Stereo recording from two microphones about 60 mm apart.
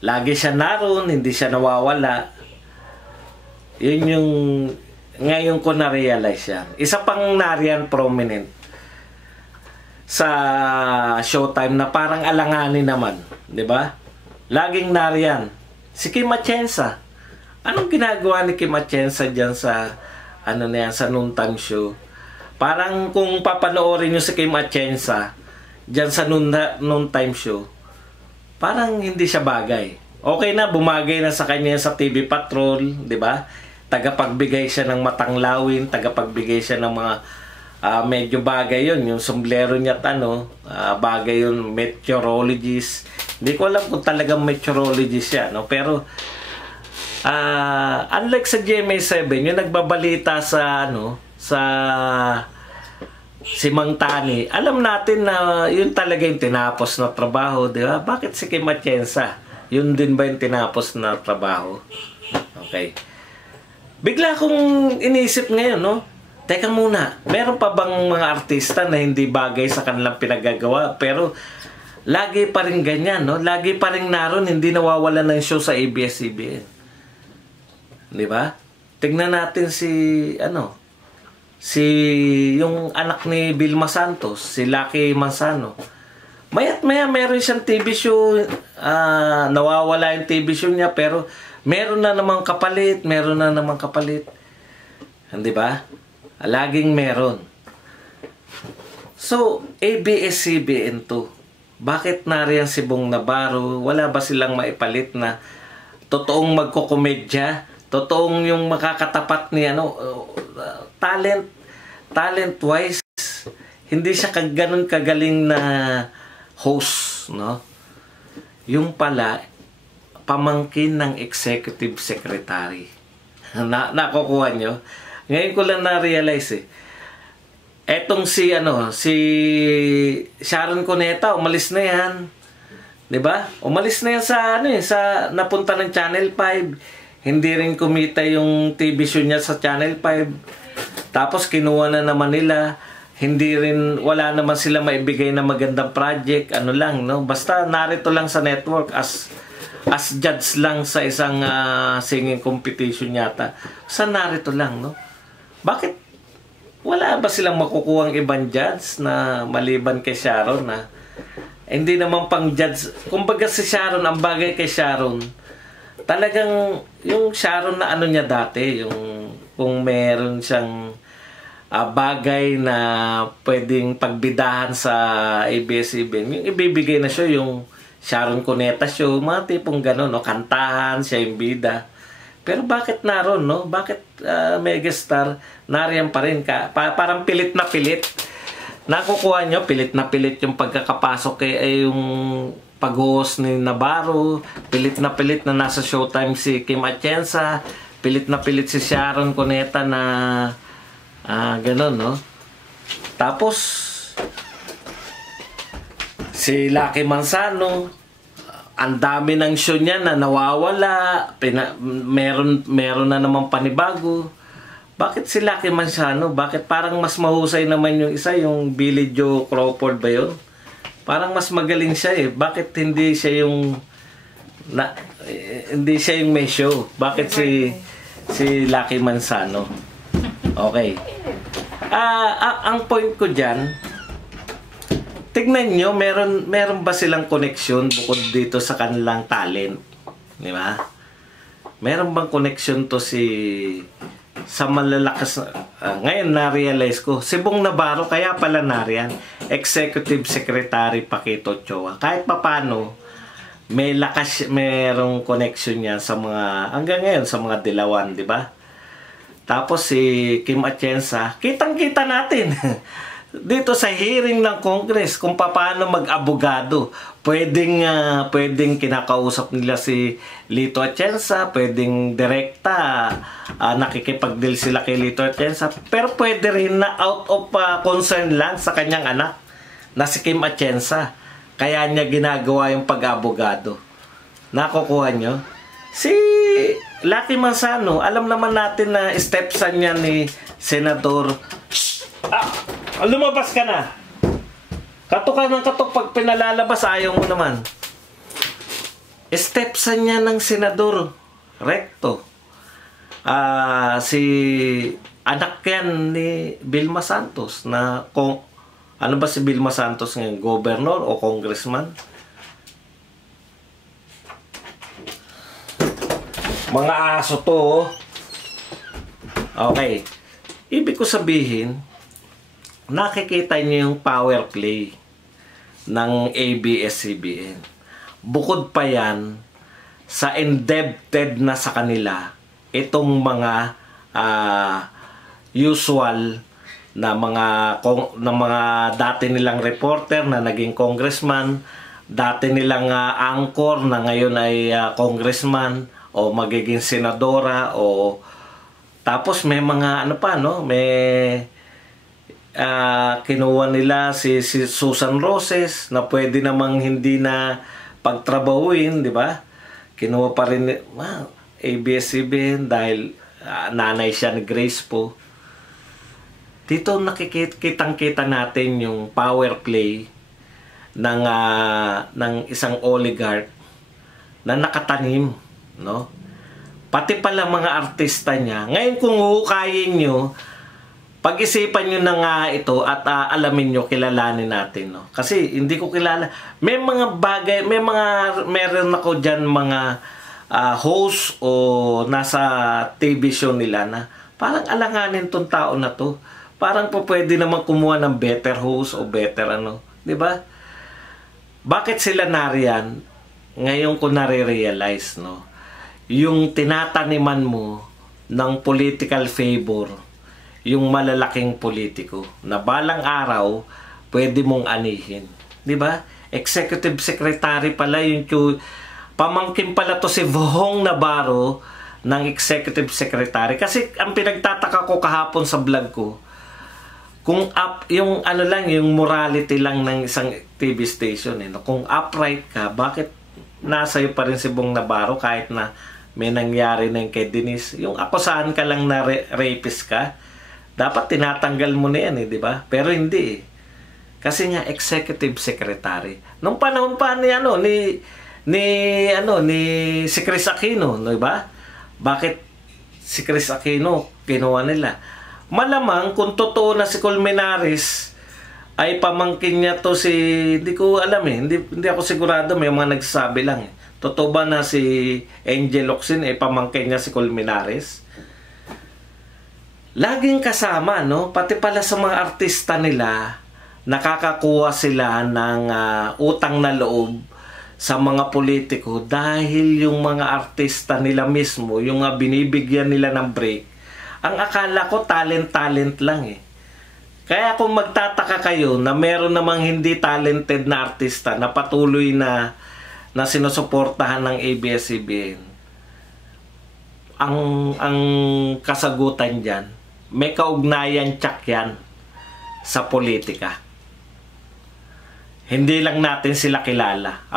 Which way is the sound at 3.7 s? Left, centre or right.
Centre.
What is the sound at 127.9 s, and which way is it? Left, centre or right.
Speech, centre.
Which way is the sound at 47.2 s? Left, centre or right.
Centre.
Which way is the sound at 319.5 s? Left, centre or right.
Centre.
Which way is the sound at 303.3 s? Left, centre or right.
Centre.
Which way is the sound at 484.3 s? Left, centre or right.
Centre.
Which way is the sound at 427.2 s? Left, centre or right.
Centre.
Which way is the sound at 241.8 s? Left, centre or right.
Centre.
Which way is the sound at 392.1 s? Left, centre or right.
Centre.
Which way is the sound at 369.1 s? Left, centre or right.
Centre.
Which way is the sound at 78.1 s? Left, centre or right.
Centre.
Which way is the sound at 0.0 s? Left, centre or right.
Centre.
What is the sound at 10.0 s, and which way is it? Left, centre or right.
Speech, centre.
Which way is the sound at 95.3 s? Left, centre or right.
Centre.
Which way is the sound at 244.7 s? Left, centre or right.
Centre.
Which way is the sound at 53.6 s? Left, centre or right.
Centre.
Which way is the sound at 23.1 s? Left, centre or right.
Centre.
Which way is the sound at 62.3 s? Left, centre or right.
Centre.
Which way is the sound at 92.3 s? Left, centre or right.
Centre.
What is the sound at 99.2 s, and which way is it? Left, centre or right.
Speech, centre.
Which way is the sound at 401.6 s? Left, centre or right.
Centre.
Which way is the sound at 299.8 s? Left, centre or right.
Centre.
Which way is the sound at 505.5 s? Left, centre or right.
Centre.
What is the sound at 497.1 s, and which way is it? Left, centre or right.
Speech, centre.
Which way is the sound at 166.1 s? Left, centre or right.
Centre.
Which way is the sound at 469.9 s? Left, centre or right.
Centre.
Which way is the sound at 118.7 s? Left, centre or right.
Centre.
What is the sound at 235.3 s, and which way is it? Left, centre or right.
A man's voice, centre.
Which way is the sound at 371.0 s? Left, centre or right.
Centre.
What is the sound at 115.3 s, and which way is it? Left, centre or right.
Speech, centre.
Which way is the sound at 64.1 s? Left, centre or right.
Centre.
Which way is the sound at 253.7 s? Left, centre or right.
Centre.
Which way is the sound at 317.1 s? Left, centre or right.
Left.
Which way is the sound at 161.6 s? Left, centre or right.
Centre.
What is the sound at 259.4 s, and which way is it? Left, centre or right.
Speech, centre.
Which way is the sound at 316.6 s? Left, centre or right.
Centre.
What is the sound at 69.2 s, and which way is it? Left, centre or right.
Speech, centre.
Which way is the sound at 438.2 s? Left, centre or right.
Centre.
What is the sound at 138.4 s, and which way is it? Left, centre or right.
Speech, centre.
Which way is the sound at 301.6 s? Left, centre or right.
Centre.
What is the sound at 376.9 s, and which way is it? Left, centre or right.
Speech, centre.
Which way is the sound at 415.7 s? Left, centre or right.
Centre.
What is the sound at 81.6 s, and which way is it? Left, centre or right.
Speech, centre.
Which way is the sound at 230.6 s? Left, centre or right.
Centre.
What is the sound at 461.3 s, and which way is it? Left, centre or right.
Speech, centre.